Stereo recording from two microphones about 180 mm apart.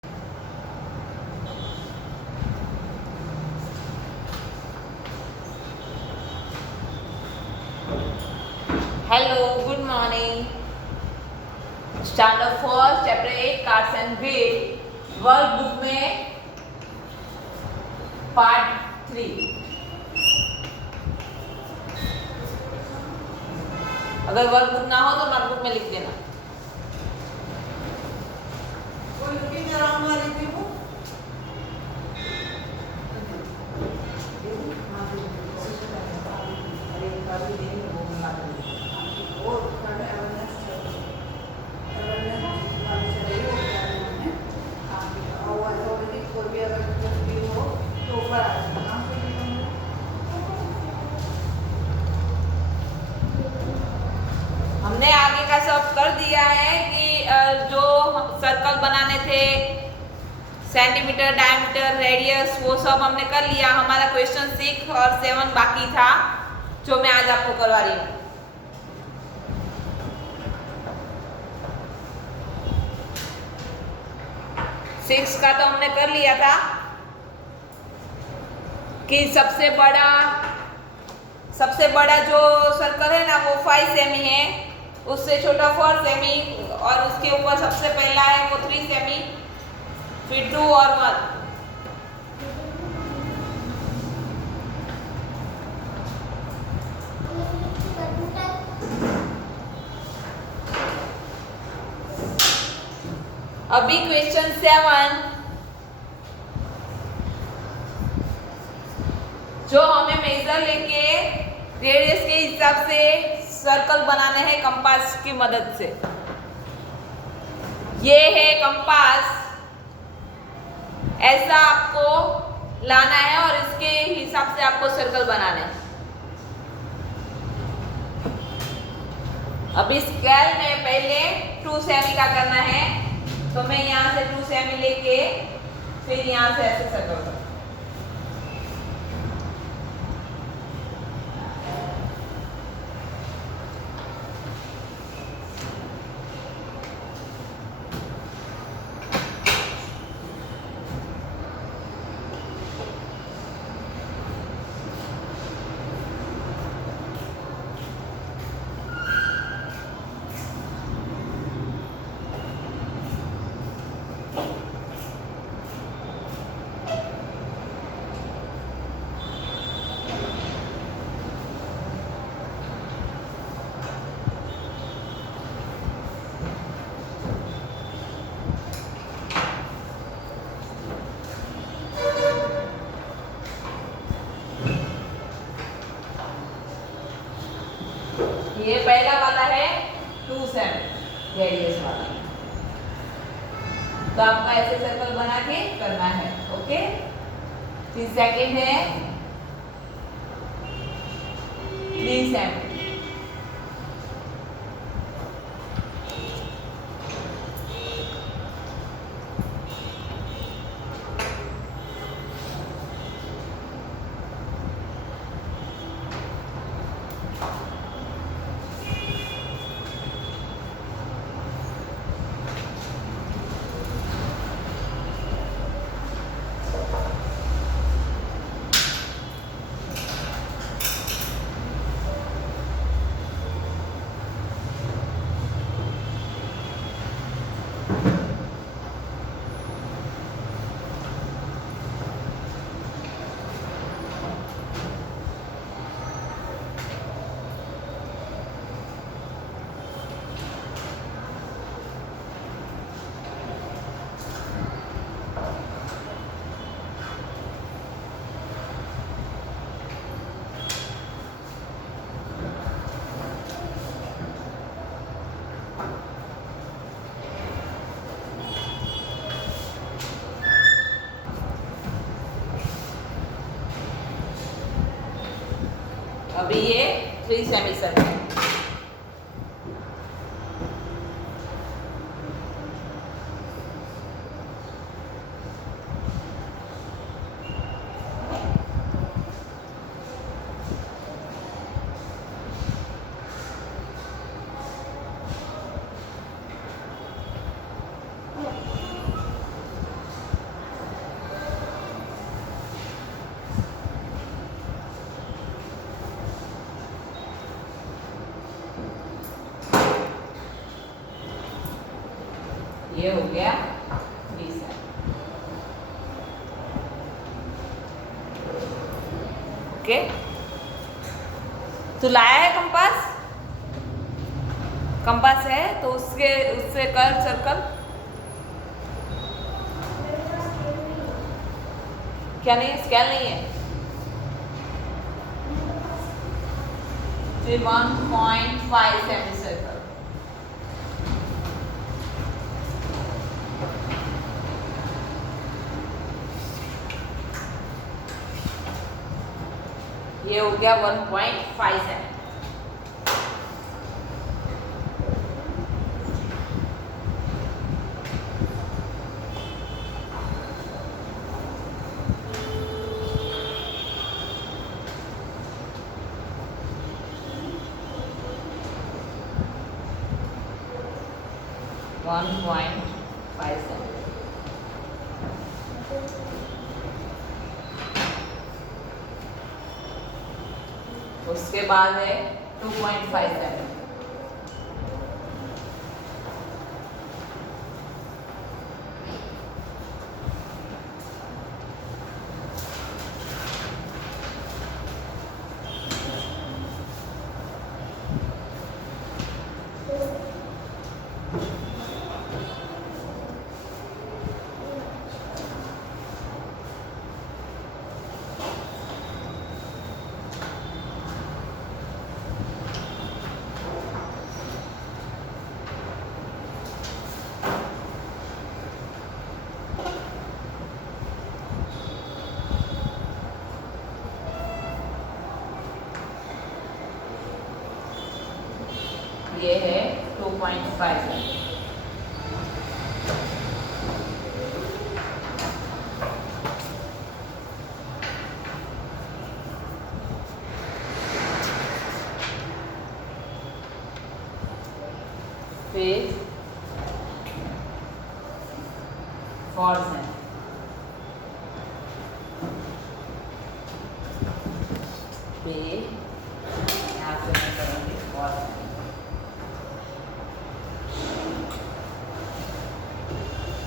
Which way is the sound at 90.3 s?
25° right (ahead or behind).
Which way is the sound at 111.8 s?
10° left (ahead or behind).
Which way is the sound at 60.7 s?
Centre (ahead or behind).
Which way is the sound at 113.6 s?
20° left (ahead or behind).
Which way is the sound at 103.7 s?
25° right (ahead or behind).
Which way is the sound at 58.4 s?
Centre (ahead or behind).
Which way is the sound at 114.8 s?
35° left (ahead or behind).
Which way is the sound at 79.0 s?
50° left (ahead or behind).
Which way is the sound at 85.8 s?
20° right (ahead or behind).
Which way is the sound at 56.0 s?
15° left (ahead or behind).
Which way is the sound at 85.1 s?
10° right (ahead or behind).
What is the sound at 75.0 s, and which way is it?
A woman's voice, 55° left (ahead or behind).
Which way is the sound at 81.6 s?
15° left (ahead or behind).